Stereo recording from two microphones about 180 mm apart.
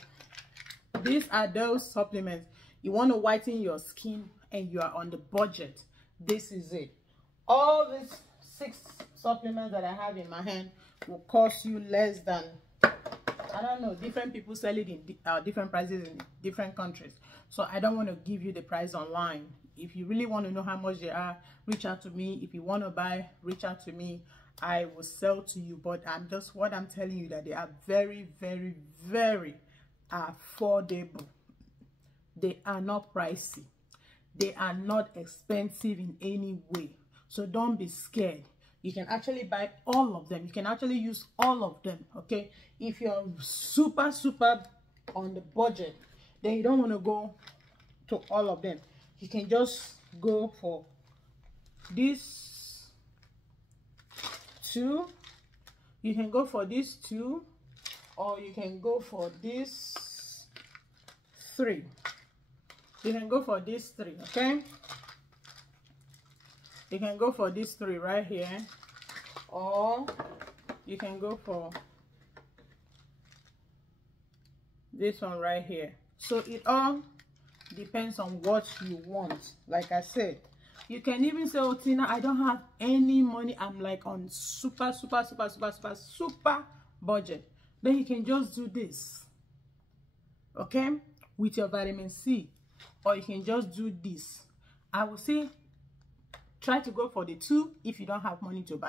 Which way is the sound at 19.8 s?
10° left (ahead or behind).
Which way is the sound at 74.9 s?
10° left (ahead or behind).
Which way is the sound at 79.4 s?
5° left (ahead or behind).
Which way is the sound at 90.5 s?
5° left (ahead or behind).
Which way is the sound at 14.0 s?
5° right (ahead or behind).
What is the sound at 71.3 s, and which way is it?
Speech, 5° left (ahead or behind).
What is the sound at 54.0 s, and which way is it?
Coin, 10° left (ahead or behind).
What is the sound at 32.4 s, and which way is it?
Speech, 10° left (ahead or behind).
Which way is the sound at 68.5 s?
Centre (ahead or behind).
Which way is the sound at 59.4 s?
5° left (ahead or behind).